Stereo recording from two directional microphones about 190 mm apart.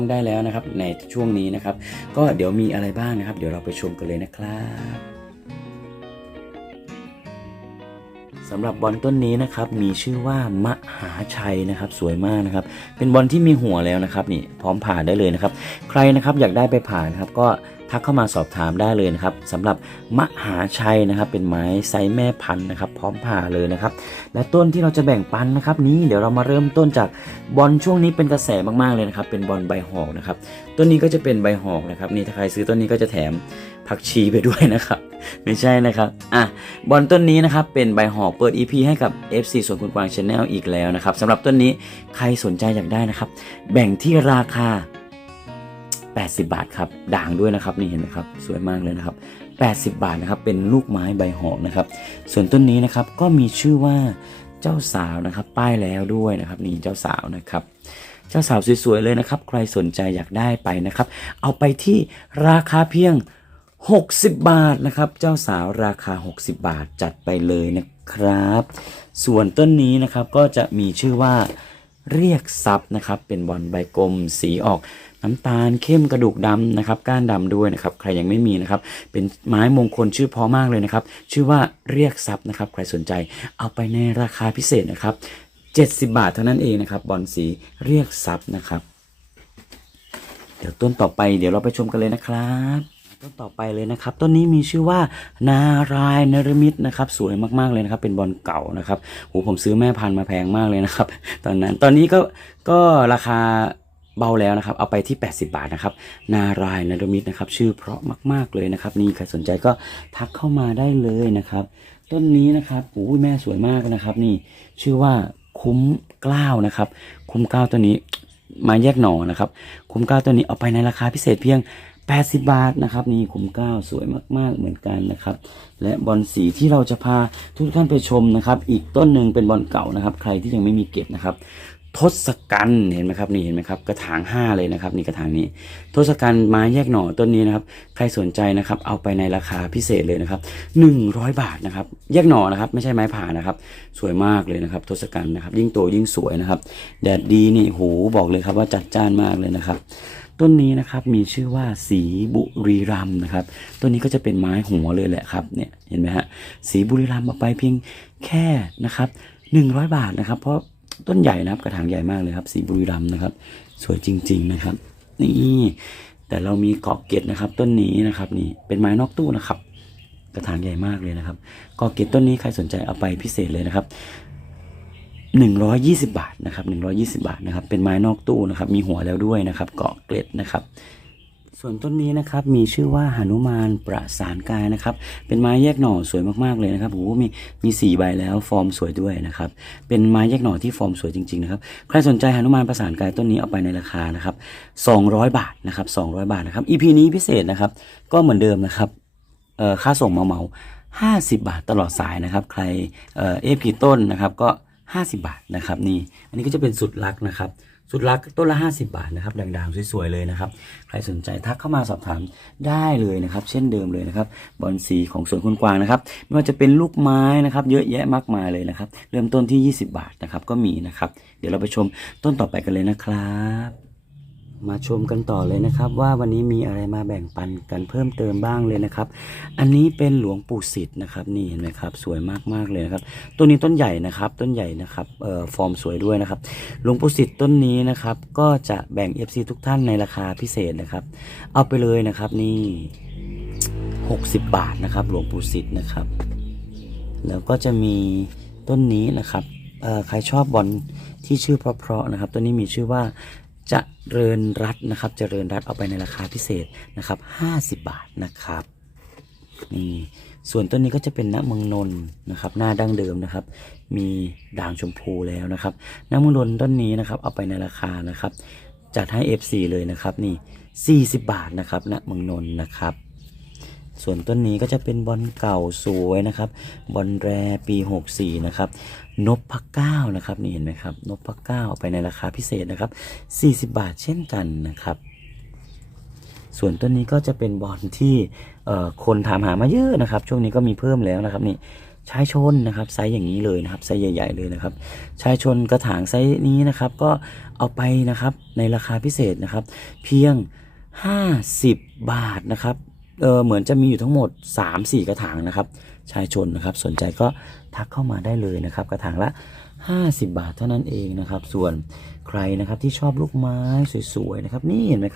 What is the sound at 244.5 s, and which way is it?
Speech, 15° left (ahead or behind).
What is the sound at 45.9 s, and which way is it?
Speech, 5° left (ahead or behind).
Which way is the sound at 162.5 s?
30° left (ahead or behind).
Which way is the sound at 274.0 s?
25° left (ahead or behind).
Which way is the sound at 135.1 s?
Centre (ahead or behind).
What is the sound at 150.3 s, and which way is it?
Speech, 10° right (ahead or behind).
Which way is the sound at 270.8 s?
10° left (ahead or behind).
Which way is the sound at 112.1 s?
45° right (ahead or behind).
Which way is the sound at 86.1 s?
15° left (ahead or behind).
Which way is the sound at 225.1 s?
20° right (ahead or behind).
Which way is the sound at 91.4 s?
5° right (ahead or behind).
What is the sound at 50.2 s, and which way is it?
Speech, 20° left (ahead or behind).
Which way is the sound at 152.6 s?
Centre (ahead or behind).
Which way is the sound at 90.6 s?
15° left (ahead or behind).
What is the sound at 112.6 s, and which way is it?
Speech, 40° right (ahead or behind).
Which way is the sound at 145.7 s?
15° left (ahead or behind).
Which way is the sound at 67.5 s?
20° left (ahead or behind).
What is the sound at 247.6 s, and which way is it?
Speech, 25° left (ahead or behind).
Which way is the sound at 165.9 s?
Centre (ahead or behind).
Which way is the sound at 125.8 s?
25° right (ahead or behind).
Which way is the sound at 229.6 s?
Centre (ahead or behind).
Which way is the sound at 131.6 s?
5° right (ahead or behind).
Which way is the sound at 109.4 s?
20° right (ahead or behind).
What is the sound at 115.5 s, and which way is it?
Speech, 10° right (ahead or behind).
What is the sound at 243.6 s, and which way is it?
Music, 10° left (ahead or behind).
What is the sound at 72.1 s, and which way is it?
Speech, 10° left (ahead or behind).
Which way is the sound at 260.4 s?
30° left (ahead or behind).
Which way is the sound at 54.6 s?
10° left (ahead or behind).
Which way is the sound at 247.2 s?
25° left (ahead or behind).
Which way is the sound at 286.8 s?
15° right (ahead or behind).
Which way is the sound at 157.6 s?
Centre (ahead or behind).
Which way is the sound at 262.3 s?
20° left (ahead or behind).